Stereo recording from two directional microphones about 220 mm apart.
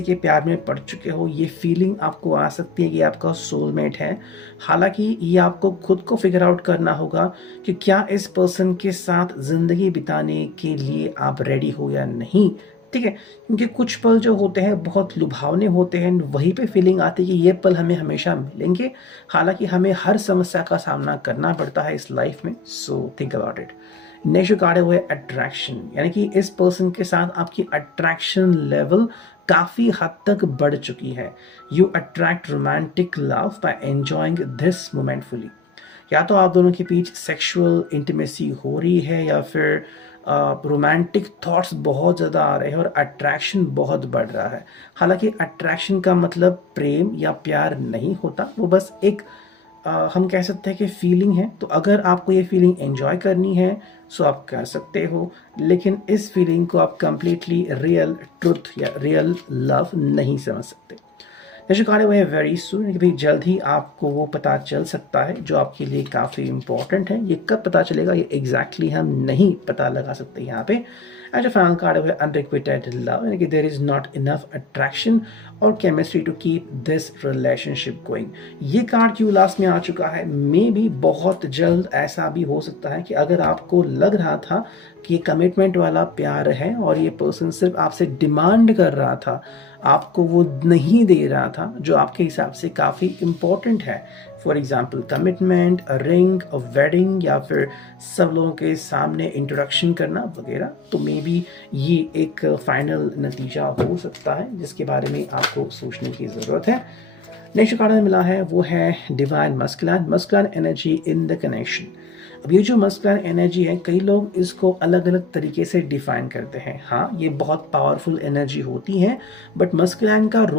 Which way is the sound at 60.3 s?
50° left (ahead or behind).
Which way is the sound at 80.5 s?
50° left (ahead or behind).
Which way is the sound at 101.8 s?
50° left (ahead or behind).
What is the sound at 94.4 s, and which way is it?
Speech, 50° left (ahead or behind).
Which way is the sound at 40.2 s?
55° left (ahead or behind).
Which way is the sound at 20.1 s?
55° left (ahead or behind).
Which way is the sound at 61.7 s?
55° left (ahead or behind).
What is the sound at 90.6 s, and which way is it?
Speech, 50° left (ahead or behind).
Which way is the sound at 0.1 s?
55° left (ahead or behind).